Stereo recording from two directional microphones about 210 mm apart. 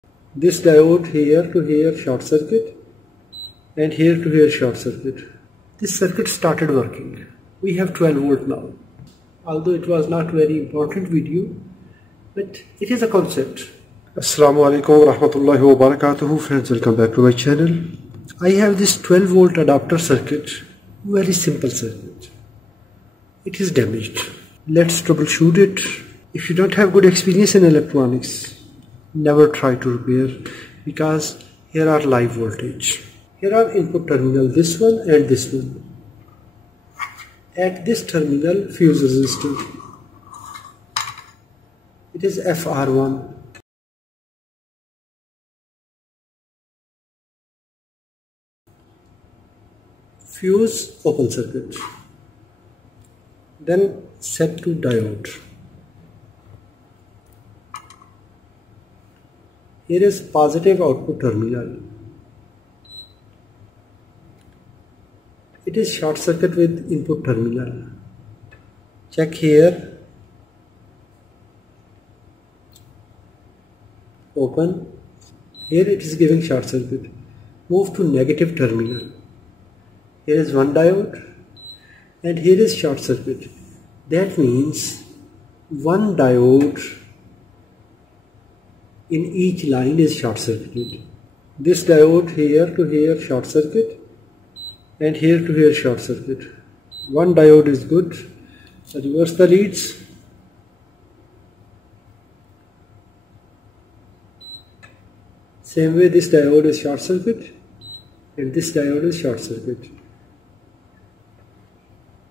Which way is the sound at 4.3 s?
15° left (ahead or behind).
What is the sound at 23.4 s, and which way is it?
Speech, 5° right (ahead or behind).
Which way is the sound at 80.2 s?
15° left (ahead or behind).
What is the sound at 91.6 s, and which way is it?
Speech, 10° left (ahead or behind).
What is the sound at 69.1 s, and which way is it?
Speech, centre (ahead or behind).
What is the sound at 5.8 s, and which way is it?
A man's voice, 10° right (ahead or behind).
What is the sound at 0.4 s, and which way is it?
Speech, 10° left (ahead or behind).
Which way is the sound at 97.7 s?
15° left (ahead or behind).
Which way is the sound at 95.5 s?
15° left (ahead or behind).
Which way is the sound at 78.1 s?
10° left (ahead or behind).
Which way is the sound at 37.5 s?
15° left (ahead or behind).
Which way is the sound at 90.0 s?
15° left (ahead or behind).